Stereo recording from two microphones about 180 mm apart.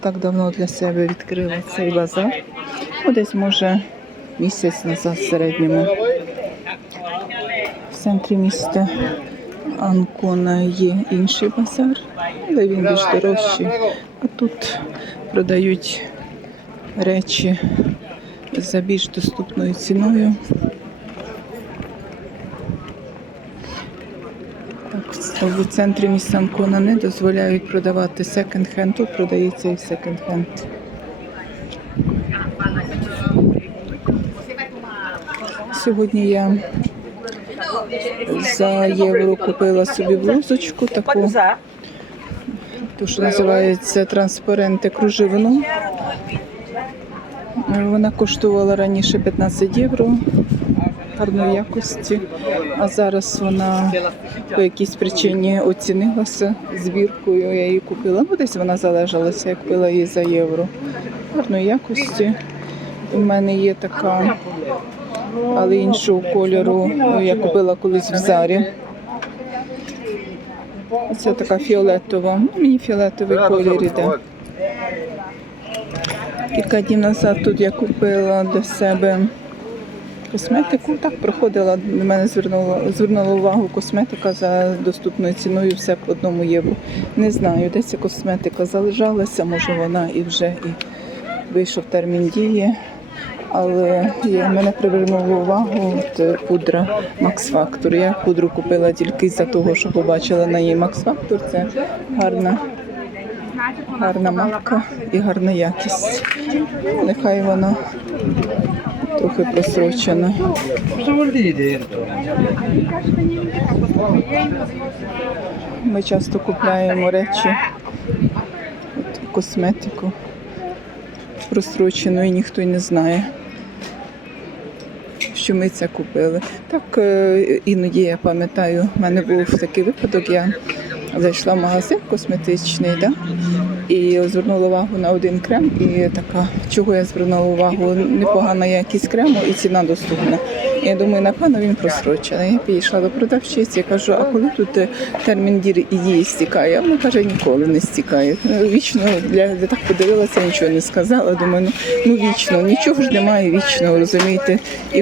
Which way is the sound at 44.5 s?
50° right (ahead or behind).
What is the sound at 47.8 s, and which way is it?
Speech, 40° right (ahead or behind).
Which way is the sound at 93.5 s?
30° right (ahead or behind).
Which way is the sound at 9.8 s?
35° right (ahead or behind).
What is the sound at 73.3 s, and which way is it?
Speech, 80° right.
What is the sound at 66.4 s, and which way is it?
Speech, 30° right (ahead or behind).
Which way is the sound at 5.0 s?
15° right (ahead or behind).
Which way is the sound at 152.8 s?
55° right (ahead or behind).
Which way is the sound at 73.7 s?
90° right.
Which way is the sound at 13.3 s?
30° right (ahead or behind).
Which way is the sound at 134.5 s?
45° right (ahead or behind).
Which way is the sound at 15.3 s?
30° right (ahead or behind).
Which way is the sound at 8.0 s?
15° right (ahead or behind).